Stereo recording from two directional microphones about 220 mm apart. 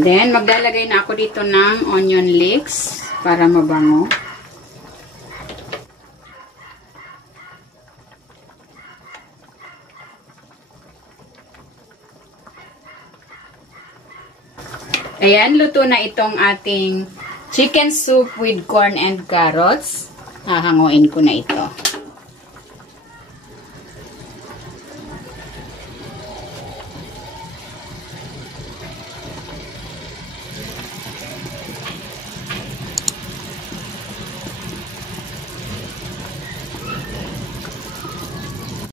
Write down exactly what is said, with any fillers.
Then, maglalagay na ako dito ng onion leeks para mabango. Ayan, luto na itong ating chicken soup with corn and carrots. Hahanguin ko na ito.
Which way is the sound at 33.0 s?
Centre (ahead or behind).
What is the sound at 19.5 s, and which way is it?
Speech, 25° left (ahead or behind).